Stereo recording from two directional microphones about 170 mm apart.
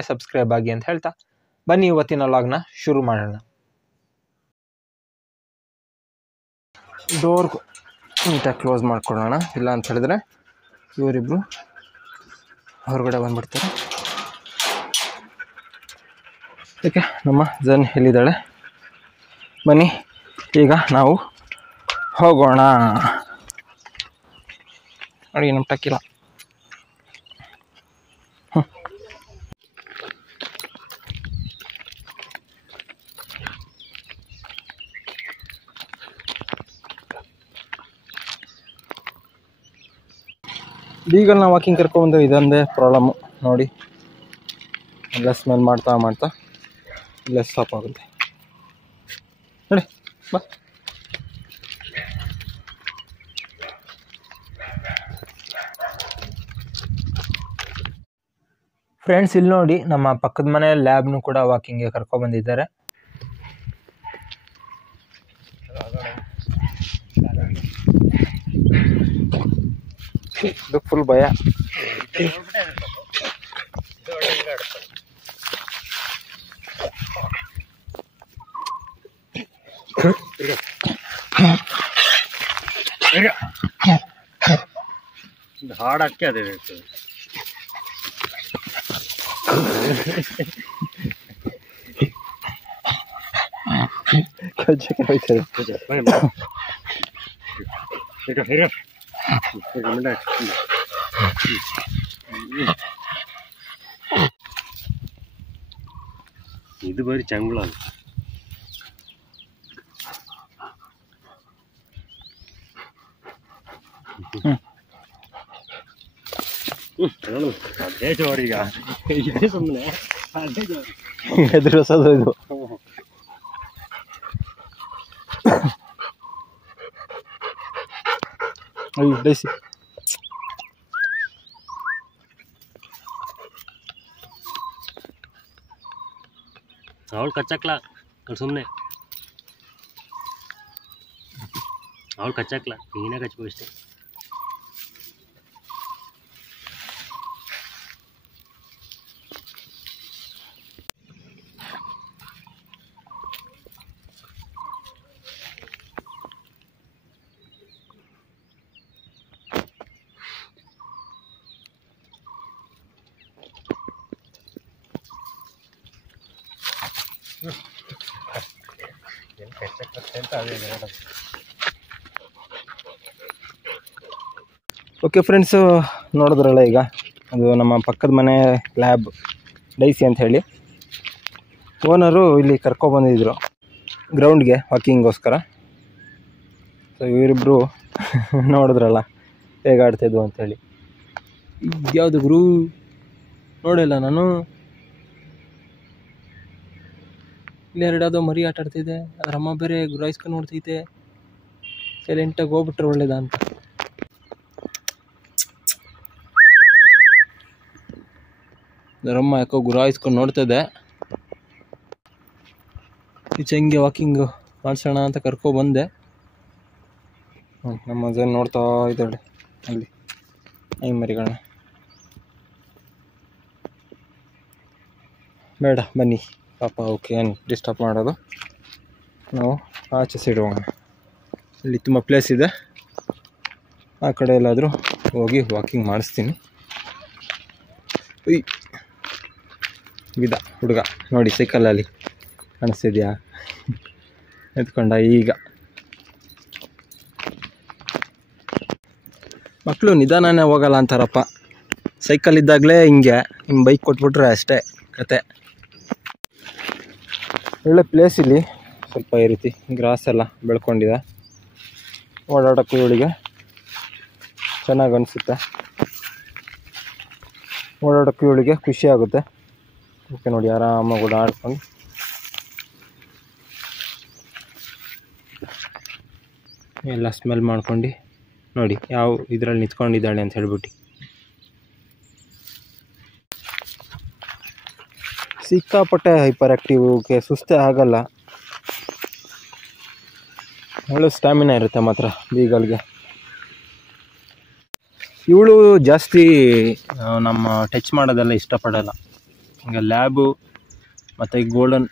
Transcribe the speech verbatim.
Subscribe ಆಗಿ ಅಂತ ಹೇಳ್ತಾ ಬನ್ನಿ ಇವತ್ತಿನ ಲಾಗ್ನ ಶುರು ಮಾಡೋಣ. ಡೋರ್ ನೀಟಾಗಿ ಕ್ಲೋಸ್ ಮಾಡ್ಕೊಳ್ಳೋಣ, ಇಲ್ಲ ಅಂತ ಹೇಳಿದ್ರೆ ಇವರಿಬ್ಬರು ಹೊರಗಡೆ ಬಂದುಬಿಡ್ತಾರೆ. ಓಕೆ, ನಮ್ಮ ಜನ್ ಎಲ್ಲಿದ್ದಾಳೆ? ಬನ್ನಿ ಈಗ ನಾವು ಹೋಗೋಣ. ನೋಡಿ ನಮ್ಮ ಟಕ್ಕಿಲ್ಲ. ಹ್ಞೂ ಬೀಗಲ್ನ ವಾಕಿಂಗ್ ಕರ್ಕೊಂಡು ಇದೊಂದೇ ಪ್ರಾಬ್ಲಮ್ಮು ನೋಡಿ, ಎಲ್ಲ ಸ್ಮೆಲ್ ಮಾಡ್ತಾ ಮಾಡ್ತಾ ಇಲ್ಲೇ ಸ್ಟಾಪ್ ಆಗುತ್ತೆ ನೋಡಿ. ಬಾ ಫ್ರೆಂಡ್ಸ್, ಇಲ್ಲಿ ನೋಡಿ ನಮ್ಮ ಪಕ್ಕದ ಮನೆ ಲ್ಯಾಬ್ನು ಕೂಡ ವಾಕಿಂಗ್ಗೆ ಕರ್ಕೊಬಂದಿದ್ದಾರೆ. ಇದು ಫುಲ್ ಭಯ. ಹಾಡಕ್ಕೆ ಅದೇ ಇರ್ತದೆ. ಇದು ಬರೀ ಚಂಗುಳ. ಅದೇ ಜೋರೀಗ ಇದೇ ಸುಮ್ಮನೆ ಅದೇ ಜೋರಿ ಎದುರಿಸೋದು ಇದು. ಅಯ್ಯೋ ಡೈಸಿ ಅವಳು ಕಚ್ಚಾಕ್ಲ ಸುಮ್ಮನೆ, ಅವಳು ಕಚ್ಚಾಕ್ಲ, ನೀನೇ ಕಚ್ಕೋ ಇಷ್ಟೇ. Bien, que contenta bien. Okay friends, ನೋಡಿದ್ರಲ್ಲ ಈಗ ಅದು ನಮ್ಮ ಪಕ್ಕದ ಮನೆ ಲ್ಯಾಬ್ ಡೈಸಿ ಅಂತ ಹೇಳಿ ಓನರು ಇಲ್ಲಿ ಕರ್ಕೊಬಂದಿದ್ರು ಗ್ರೌಂಡ್ಗೆ ವಾಕಿಂಗೋಸ್ಕರ. ಸೊ ಇವರಿಬ್ಬರು ನೋಡಿದ್ರಲ್ಲ ಹೇಗೆ ಆಡ್ತಿದ್ವು ಅಂಥೇಳಿ. ಇದ್ಯಾವುದು ಗುರು ನೋಡಿಲ್ಲ ನಾನು. ಇಲ್ಲಿ ಎರಡಾದೋ ಮರಿ ಆಟ ಆಡ್ತಿದ್ದೆ, ಅದ್ರ ಅಮ್ಮ ಬೇರೆ ಗುರಾಯಿಸ್ಕೊಂಡು ನೋಡ್ತೈತೆ. ಸೈಲೆಂಟಾಗಿ ಹೋಗ್ಬಿಟ್ರೆ ಒಳ್ಳೇದ ಅಂತ. ಅದರಮ್ಮ ಯಾಕೋ ಗುರಾಯಿಸ್ಕೊಂಡು ನೋಡ್ತಿದ್ದೆ. ಈಚೆ ಹಿಂಗೆ ವಾಕಿಂಗು ಮಾಡಿಸೋಣ ಅಂತ ಕರ್ಕೊಬಂದೆ. ಹ್ಞೂ ನಮ್ಮ ಅಜ್ಜನ ನೋಡ್ತಾ ಇದ್ದಾಳೆ ಅಲ್ಲಿ ಐ ಮರಿಗಳನ್ನ. ಬೇಡ ಬನ್ನಿ ಪಾಪ, ಓಕೆ ಏನು ಡಿಸ್ಟರ್ಬ್ ಮಾಡೋದು. ನಾವು ಆಚೆ ಸೈಡ್ ಹೋಗೋಣ, ಇಲ್ಲಿ ತುಂಬ ಪ್ಲೇಸ್ ಇದೆ. ಆ ಕಡೆ ಎಲ್ಲಾದರೂ ಹೋಗಿ ವಾಕಿಂಗ್ ಮಾಡಿಸ್ತೀನಿ. ಉಯ್ ಬಿದ್ದ ಹುಡುಗ ನೋಡಿ, ಸೈಕಲಲ್ಲಿ ಕಾಣಿಸ್ತಿದ್ಯಾ? ಎತ್ಕೊಂಡ ಈಗ. ಮಕ್ಕಳು ನಿಧಾನನೇ ಹೋಗಲ್ಲ ಅಂತಾರಪ್ಪ. ಸೈಕಲ್ ಇದ್ದಾಗಲೇ ಹಿಂಗೆ, ಹಿಂಗೆ ಬೈಕ್ ಕೊಟ್ಬಿಟ್ರೆ ಅಷ್ಟೇ ಕತೆ. ಒಳ್ಳೆ ಪ್ಲೇಸ್ ಇಲ್ಲಿ, ಸ್ವಲ್ಪ ಈ ರೀತಿ ಗ್ರಾಸ್ ಎಲ್ಲ ಬೆಳ್ಕೊಂಡಿದೆ. ಓಡಾಡೋಕ್ಕೂ ಇವಳಿಗೆ ಚೆನ್ನಾಗಿ ಅನಿಸುತ್ತೆ, ಓಡಾಡೋಕ್ಕೂ ಇವಳಿಗೆ ಖುಷಿ ಆಗುತ್ತೆ. ಓಕೆ ನೋಡಿ, ಆರಾಮಾಗಿ ಓಡಾಡ್ಕೊಂಡು ಎಲ್ಲ ಸ್ಮೆಲ್ ಮಾಡ್ಕೊಂಡು ನೋಡಿ ಯಾವ ಇದರಲ್ಲಿ ನಿಂತ್ಕೊಂಡಿದ್ದಾಳೆ ಅಂತ ಹೇಳ್ಬಿಟ್ಟು. ಸಿಕ್ಕಾಪಟ್ಟೆ ಹೈಪರ್ ಆ್ಯಕ್ಟಿವ್, ಓಕೆ ಸುಸ್ತೇ ಆಗಲ್ಲ, ಒಳ್ಳೆ ಸ್ಟ್ಯಾಮಿನಾ ಇರುತ್ತೆ ಮಾತ್ರ ಬೀಗಲ್ಗೆ. ಇವಳು ಜಾಸ್ತಿ ನಮ್ಮ ಟಚ್ ಮಾಡೋದೆಲ್ಲ ಇಷ್ಟಪಡಲ್ಲ. ಈಗ ಲ್ಯಾಬು ಮತ್ತು ಗೋಲ್ಡನ್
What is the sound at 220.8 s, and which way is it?
Speech, 10° left (ahead or behind).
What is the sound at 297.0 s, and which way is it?
Speech, 20° left (ahead or behind).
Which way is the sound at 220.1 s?
15° left (ahead or behind).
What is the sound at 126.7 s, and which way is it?
Dog, 25° right (ahead or behind).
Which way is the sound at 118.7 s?
25° right (ahead or behind).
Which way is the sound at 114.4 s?
20° left (ahead or behind).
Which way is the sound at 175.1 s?
5° left (ahead or behind).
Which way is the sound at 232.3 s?
5° left (ahead or behind).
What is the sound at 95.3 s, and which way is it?
Speech, 25° right (ahead or behind).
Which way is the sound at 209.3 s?
25° left (ahead or behind).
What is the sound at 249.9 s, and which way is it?
Speech, 5° left (ahead or behind).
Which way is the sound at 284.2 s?
10° right (ahead or behind).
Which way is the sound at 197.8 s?
25° left (ahead or behind).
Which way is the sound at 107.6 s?
25° right (ahead or behind).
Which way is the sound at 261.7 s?
10° right (ahead or behind).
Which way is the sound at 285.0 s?
Centre (ahead or behind).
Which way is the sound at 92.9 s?
30° right (ahead or behind).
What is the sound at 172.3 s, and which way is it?
Dog, 25° right (ahead or behind).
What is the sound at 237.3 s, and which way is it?
Whip, 5° right (ahead or behind).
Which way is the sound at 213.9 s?
25° left (ahead or behind).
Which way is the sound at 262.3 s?
10° left (ahead or behind).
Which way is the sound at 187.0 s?
10° left (ahead or behind).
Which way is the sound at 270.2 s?
15° left (ahead or behind).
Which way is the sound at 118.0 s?
10° right (ahead or behind).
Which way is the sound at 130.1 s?
15° left (ahead or behind).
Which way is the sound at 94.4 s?
5° left (ahead or behind).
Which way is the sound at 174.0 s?
40° right (ahead or behind).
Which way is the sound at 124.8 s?
35° right (ahead or behind).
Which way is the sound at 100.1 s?
30° right (ahead or behind).